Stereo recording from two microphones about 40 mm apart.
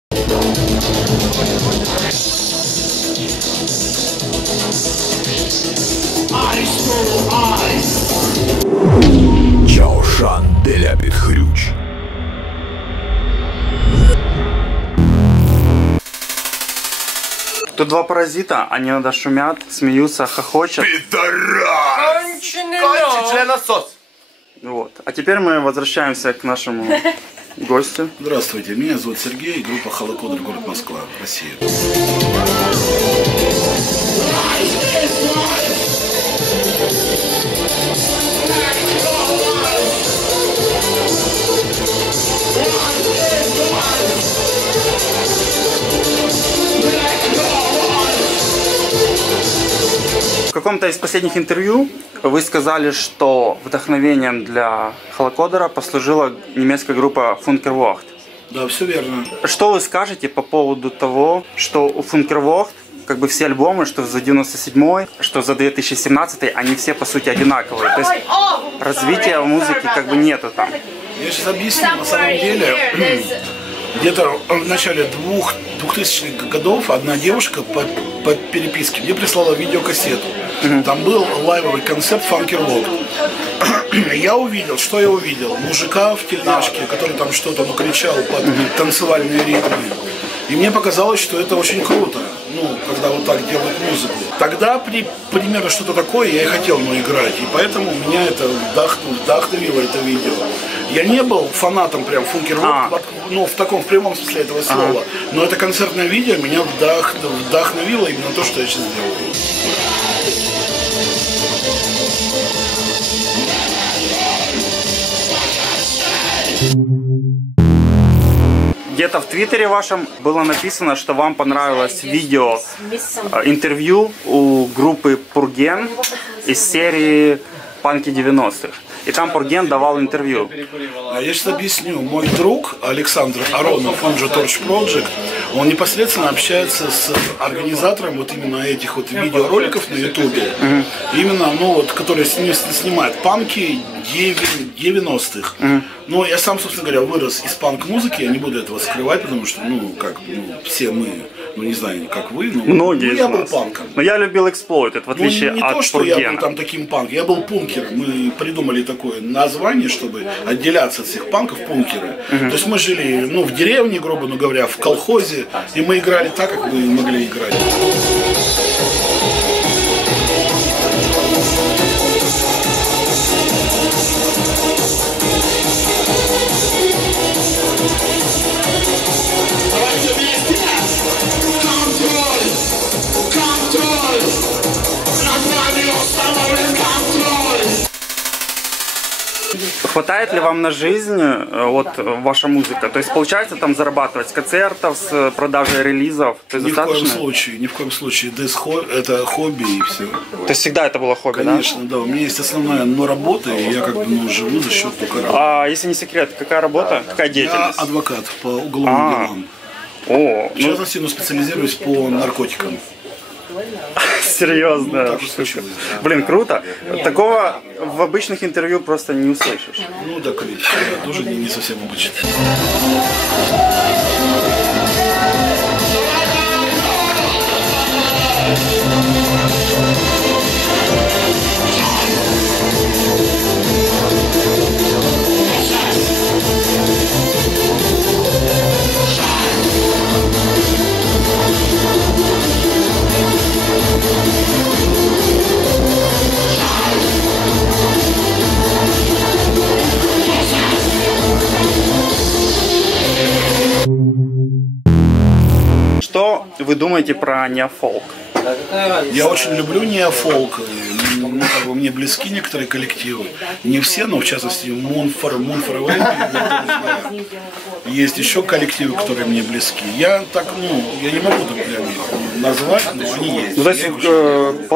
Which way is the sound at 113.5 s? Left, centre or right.
Right.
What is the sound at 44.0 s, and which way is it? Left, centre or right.
Music, centre.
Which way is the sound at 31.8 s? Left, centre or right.
Centre.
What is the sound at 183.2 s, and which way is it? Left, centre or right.
Music, centre.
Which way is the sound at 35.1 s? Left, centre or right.
Centre.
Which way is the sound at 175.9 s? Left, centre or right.
Centre.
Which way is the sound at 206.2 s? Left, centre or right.
Centre.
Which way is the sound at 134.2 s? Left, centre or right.
Centre.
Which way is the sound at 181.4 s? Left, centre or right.
Left.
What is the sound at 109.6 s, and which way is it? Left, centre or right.
Music, right.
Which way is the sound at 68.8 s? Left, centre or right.
Centre.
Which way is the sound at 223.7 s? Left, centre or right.
Centre.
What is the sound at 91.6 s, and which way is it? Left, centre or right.
Speech, centre.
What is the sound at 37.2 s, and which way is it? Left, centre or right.
Music, right.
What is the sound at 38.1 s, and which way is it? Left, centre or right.
Music, centre.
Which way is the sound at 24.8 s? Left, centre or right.
Centre.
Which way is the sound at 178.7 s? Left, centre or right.
Left.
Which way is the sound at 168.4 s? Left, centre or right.
Left.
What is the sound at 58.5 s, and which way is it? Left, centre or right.
Speech, centre.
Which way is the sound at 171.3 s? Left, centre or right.
Left.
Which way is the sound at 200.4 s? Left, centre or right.
Centre.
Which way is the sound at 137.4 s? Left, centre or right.
Centre.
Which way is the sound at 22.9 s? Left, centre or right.
Centre.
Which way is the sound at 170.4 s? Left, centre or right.
Left.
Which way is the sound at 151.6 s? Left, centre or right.
Centre.